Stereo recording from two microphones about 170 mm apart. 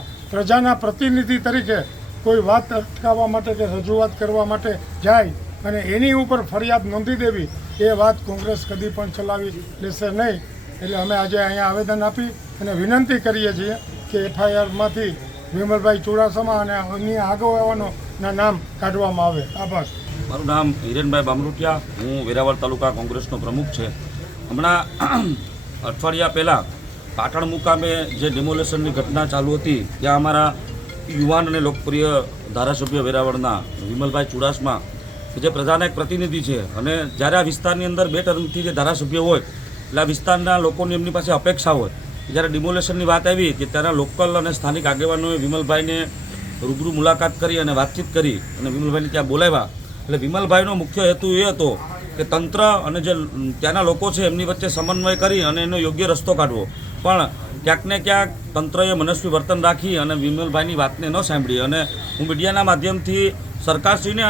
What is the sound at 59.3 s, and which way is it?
A man's voice, 5° right (ahead or behind).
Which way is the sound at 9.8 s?
Centre (ahead or behind).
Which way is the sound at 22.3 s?
Centre (ahead or behind).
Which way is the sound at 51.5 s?
35° right (ahead or behind).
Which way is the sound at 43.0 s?
10° right (ahead or behind).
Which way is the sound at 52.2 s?
5° right (ahead or behind).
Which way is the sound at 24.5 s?
Centre (ahead or behind).